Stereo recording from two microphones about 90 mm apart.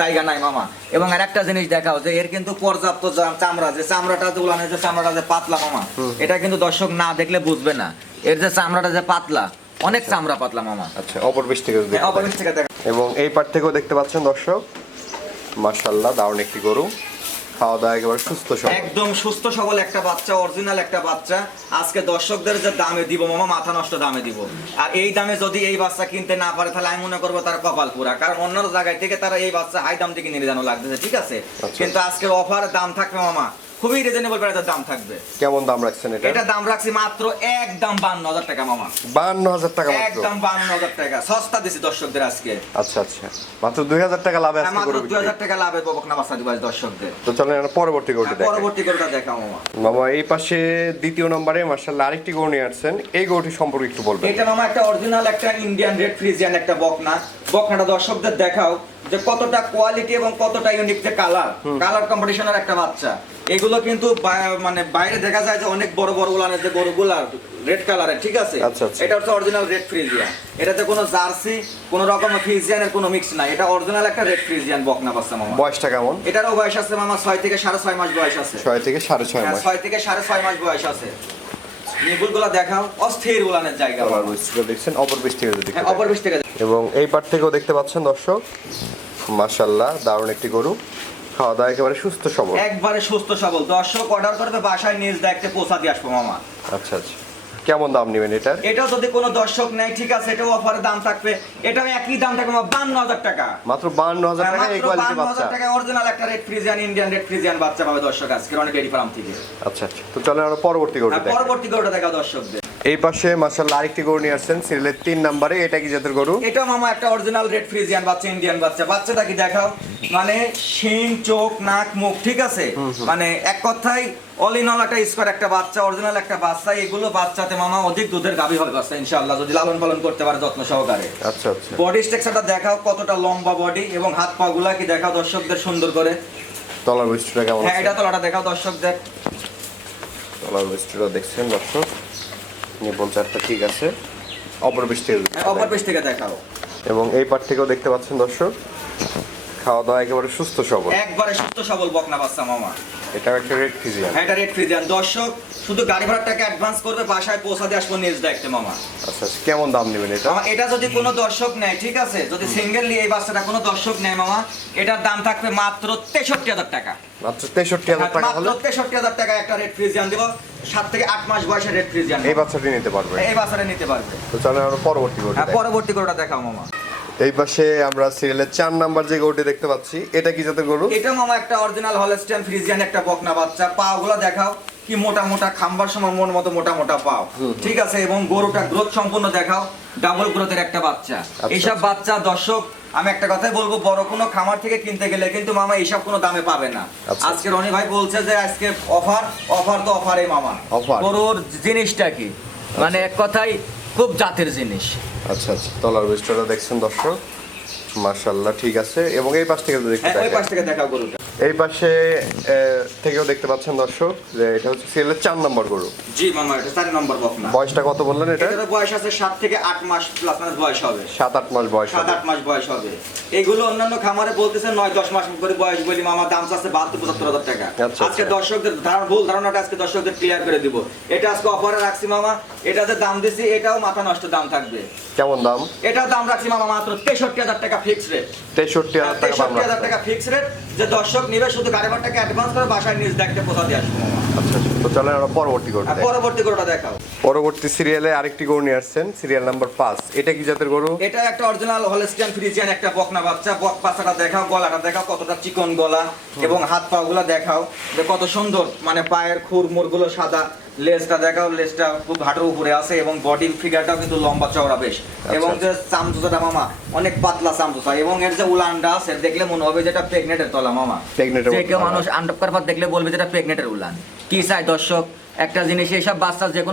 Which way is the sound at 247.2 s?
Centre (ahead or behind).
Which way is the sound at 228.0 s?
25° left (ahead or behind).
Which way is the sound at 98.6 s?
30° left (ahead or behind).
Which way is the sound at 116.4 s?
20° right (ahead or behind).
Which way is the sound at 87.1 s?
Centre (ahead or behind).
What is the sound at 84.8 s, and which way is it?
A man's voice, centre (ahead or behind).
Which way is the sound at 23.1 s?
20° left (ahead or behind).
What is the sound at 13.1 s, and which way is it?
A man's voice, 10° right (ahead or behind).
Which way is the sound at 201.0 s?
15° right (ahead or behind).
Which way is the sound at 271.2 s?
10° right (ahead or behind).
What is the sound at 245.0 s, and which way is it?
Speech, 10° right (ahead or behind).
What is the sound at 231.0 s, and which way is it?
Speech, 25° left (ahead or behind).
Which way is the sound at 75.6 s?
Centre (ahead or behind).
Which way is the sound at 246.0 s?
20° left (ahead or behind).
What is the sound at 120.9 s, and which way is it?
A man's voice, 20° right (ahead or behind).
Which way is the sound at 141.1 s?
5° right (ahead or behind).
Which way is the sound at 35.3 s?
5° right (ahead or behind).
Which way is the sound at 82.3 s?
5° right (ahead or behind).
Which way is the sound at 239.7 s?
25° left (ahead or behind).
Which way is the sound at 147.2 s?
15° right (ahead or behind).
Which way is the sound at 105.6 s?
30° left (ahead or behind).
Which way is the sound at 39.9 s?
20° left (ahead or behind).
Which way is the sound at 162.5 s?
15° left (ahead or behind).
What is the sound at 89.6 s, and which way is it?
Speech, 5° left (ahead or behind).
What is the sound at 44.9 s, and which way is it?
Speech, 30° left (ahead or behind).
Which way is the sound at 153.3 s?
10° right (ahead or behind).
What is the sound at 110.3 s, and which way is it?
Speech, 10° right (ahead or behind).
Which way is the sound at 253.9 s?
20° right (ahead or behind).